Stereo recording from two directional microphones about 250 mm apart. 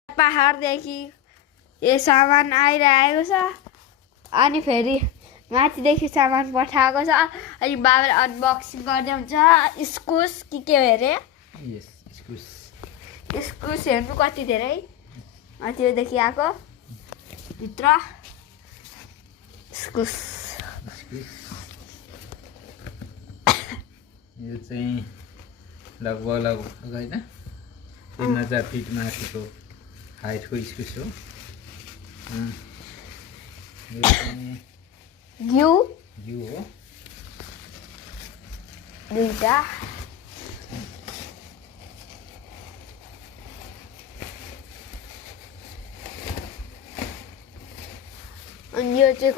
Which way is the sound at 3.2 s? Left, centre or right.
Centre.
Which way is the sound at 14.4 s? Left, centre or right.
Left.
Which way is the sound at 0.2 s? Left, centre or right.
Centre.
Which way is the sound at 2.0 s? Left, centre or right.
Left.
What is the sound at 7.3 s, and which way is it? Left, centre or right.
A woman's voice, centre.